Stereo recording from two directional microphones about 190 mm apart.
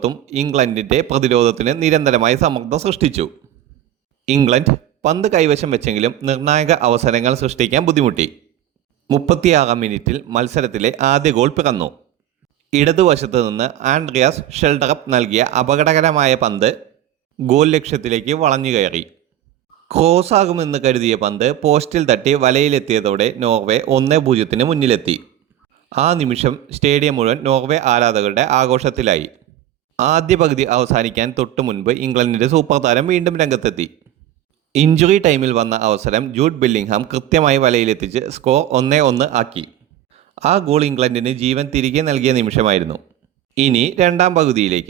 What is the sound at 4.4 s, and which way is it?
Speech, 35° right (ahead or behind).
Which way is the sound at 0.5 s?
35° right (ahead or behind).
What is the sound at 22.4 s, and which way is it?
A man's voice, 35° right (ahead or behind).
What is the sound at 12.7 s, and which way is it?
Speech, 35° right (ahead or behind).